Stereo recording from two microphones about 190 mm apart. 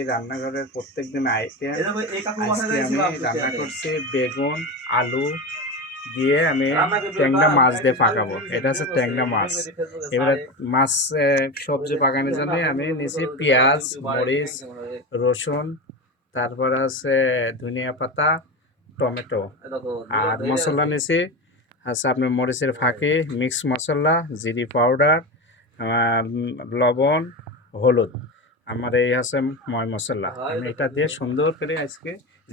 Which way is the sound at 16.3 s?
90° left.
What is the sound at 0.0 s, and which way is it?
Speech, 60° left (ahead or behind).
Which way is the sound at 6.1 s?
85° left.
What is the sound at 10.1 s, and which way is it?
Speech, 80° left.